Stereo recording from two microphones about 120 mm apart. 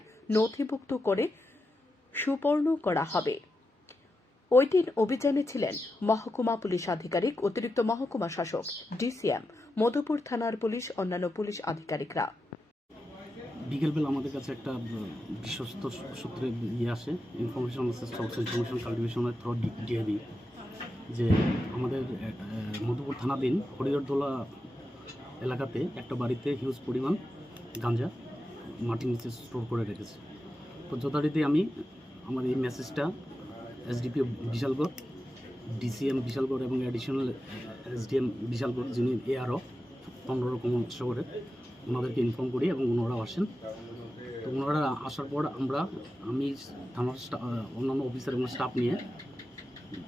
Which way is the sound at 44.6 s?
Centre (ahead or behind).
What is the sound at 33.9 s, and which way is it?
Speech, centre (ahead or behind).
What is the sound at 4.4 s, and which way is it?
Speech, 20° left (ahead or behind).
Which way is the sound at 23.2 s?
5° right (ahead or behind).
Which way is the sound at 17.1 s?
5° right (ahead or behind).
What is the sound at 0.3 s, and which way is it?
Speech, 25° left (ahead or behind).